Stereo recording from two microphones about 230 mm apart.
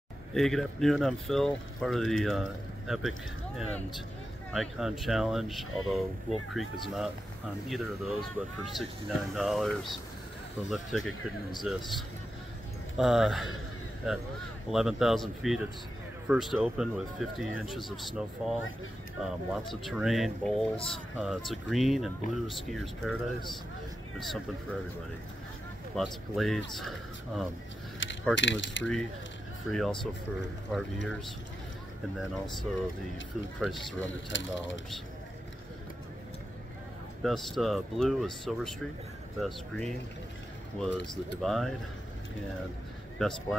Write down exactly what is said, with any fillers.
Hey, good afternoon. I'm Phil, part of the uh, Epic and Icon Challenge, although Wolf Creek is not on either of those, but for sixty-nine dollars, the lift ticket couldn't resist. Uh, at eleven thousand feet, it's first to open with fifty inches of snowfall, um, lots of terrain, bowls. Uh, it's a green and blue skier's paradise. There's something for everybody. Lots of glades. Um, parking was free. Free also for RVers, and then also the food prices are under ten dollars. Best uh, blue was Silver Street, best green was the Divide, and best black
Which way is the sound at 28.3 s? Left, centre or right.
Left.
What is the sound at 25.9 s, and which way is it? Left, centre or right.
Speech, centre.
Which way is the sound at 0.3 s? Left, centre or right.
Centre.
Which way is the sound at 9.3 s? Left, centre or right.
Centre.